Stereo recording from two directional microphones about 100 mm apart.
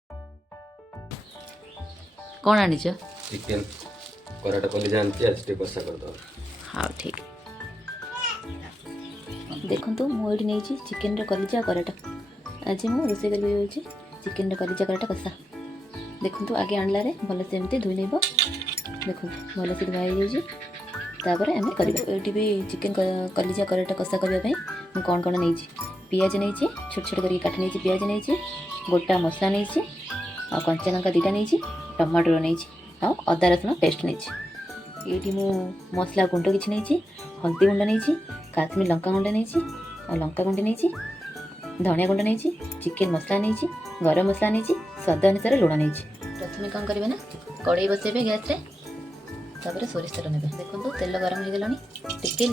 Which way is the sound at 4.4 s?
25° right (ahead or behind).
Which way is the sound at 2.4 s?
Centre (ahead or behind).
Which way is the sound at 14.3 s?
5° left (ahead or behind).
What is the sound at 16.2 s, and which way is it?
Speech, 5° left (ahead or behind).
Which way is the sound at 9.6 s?
Centre (ahead or behind).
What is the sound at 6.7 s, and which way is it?
Speech, 5° right (ahead or behind).